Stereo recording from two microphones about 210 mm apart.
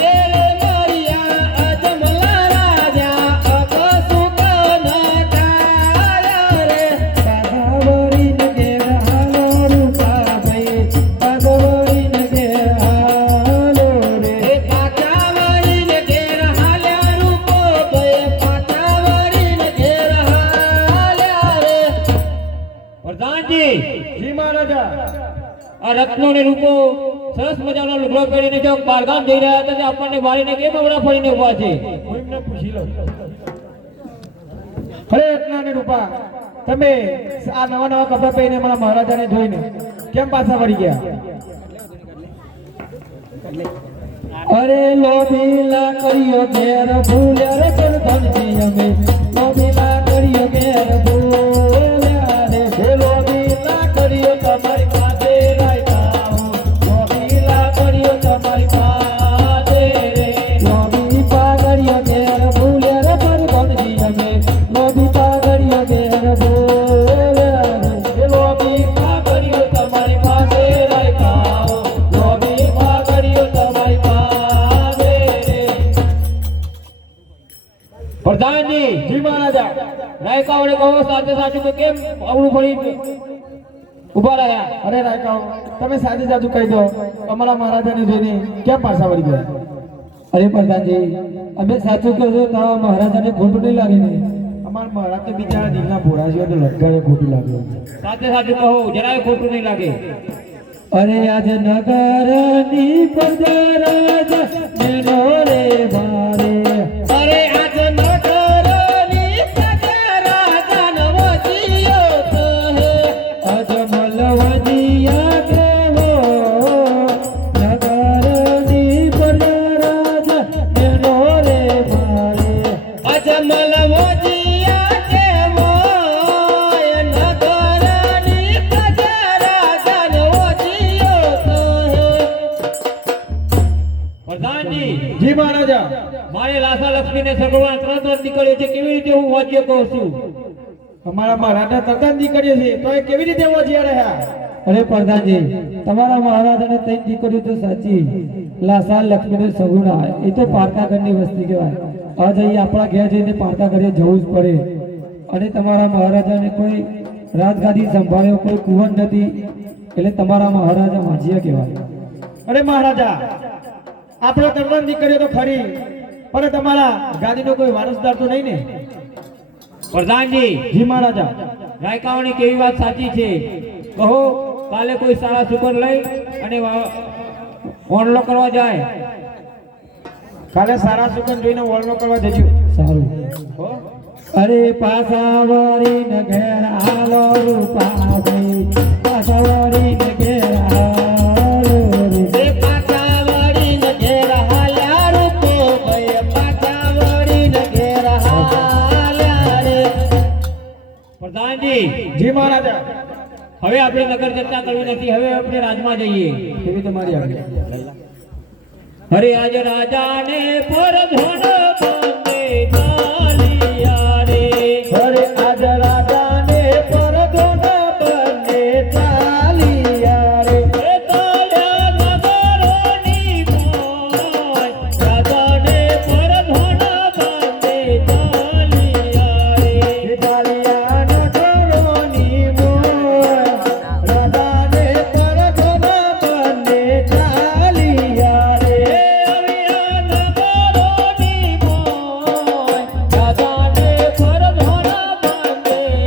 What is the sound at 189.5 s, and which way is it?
Music, 35° right (ahead or behind).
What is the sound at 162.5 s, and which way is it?
A man's voice, 35° right (ahead or behind).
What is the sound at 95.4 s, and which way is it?
A man's voice, 35° right (ahead or behind).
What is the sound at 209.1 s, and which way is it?
Music, 40° right (ahead or behind).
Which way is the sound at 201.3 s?
35° right (ahead or behind).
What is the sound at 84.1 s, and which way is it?
A man's voice, 25° right (ahead or behind).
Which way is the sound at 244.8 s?
35° right (ahead or behind).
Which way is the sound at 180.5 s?
35° right (ahead or behind).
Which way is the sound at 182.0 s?
35° right (ahead or behind).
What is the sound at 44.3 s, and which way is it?
Speech, 30° right (ahead or behind).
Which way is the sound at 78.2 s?
25° right (ahead or behind).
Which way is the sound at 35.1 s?
30° right (ahead or behind).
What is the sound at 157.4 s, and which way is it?
A man's voice, 35° right (ahead or behind).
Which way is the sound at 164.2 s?
35° right (ahead or behind).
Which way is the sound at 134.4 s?
30° right (ahead or behind).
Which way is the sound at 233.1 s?
40° right (ahead or behind).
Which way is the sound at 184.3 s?
35° right (ahead or behind).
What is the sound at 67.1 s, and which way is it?
Music, 25° right (ahead or behind).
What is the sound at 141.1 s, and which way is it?
A man's voice, 30° right (ahead or behind).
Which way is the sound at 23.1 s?
25° right (ahead or behind).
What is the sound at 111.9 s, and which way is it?
Music, 25° right (ahead or behind).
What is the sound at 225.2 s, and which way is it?
Music, 35° right (ahead or behind).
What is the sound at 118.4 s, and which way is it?
Music, 30° right (ahead or behind).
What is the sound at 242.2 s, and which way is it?
Music, 35° right (ahead or behind).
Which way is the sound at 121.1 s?
35° right (ahead or behind).